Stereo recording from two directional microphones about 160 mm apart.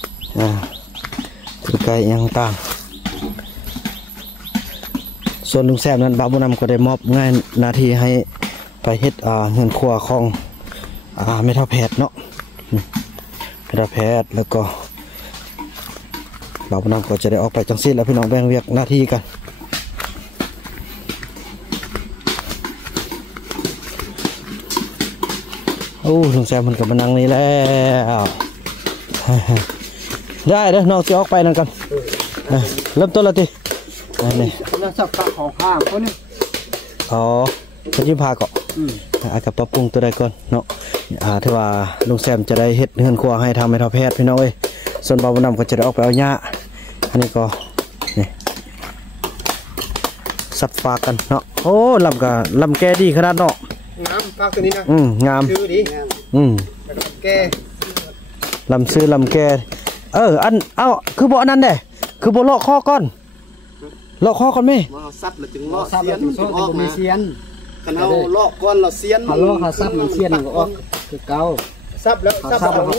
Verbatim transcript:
Nah, terkait yangต่างส่วนลุงแซมนั้นบ่าวบุญนำก็ได้มอบงานหน้าที่ให้ไปเฮ็ดอ่าเงินครัวของอ่าเมทัลแพทเนาะเมทัลแพทแล้วก็บ่าวบุญนำก็จะได้ออกไปจังซี่แล้วพี่น้องแบ่งเวียกหน้าที่กันโอ้ลุงแซมมันก็มานั่งนี่แล้วได้เด้อน้องจะออกไปนั่นกันเริ่มต้นแล้วทีนี่เราสับผ้าของผ้าคนนี้อ๋อเขาจิ้มผ้าก่อนอาจจะปรับปรุงตัวใดก่อนเนาะอ่าถือว่าลุงแซมจะได้เฮ็ดเฮือนครัวให้ทำให้ทอแพทย์พี่น้องเอ้ยส่วนบ่าวบุญนำก็จะได้ออกไปเอาหญ้าอันนี้ก็นี่สับฝากกันเนาะโอ้ลำกับลำแก่ดีขนาดเนาะงามฝากตัวนี้นะอืมงามชื่อดีอืมลำแก่ลำซื้อลำแก่เอออันเอาคือบ่อนั้นเด้คือบ่เลาะคอก่อนเลาะคอก่อนไหมมาซับแล้วจึงเลาะเสียนจึงออกมาเสียนกันเอาเลาะก่อนเราเสียนเอาเลาะหาซับมันเสียนก็ออกคือเก่าซับแล้วซับ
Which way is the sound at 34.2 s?
90° right.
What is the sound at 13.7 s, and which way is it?
Speech, 40° left (ahead or behind).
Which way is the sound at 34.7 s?
90° right.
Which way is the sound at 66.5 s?
25° right (ahead or behind).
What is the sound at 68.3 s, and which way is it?
Speech, 65° right (ahead or behind).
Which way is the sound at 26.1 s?
35° left (ahead or behind).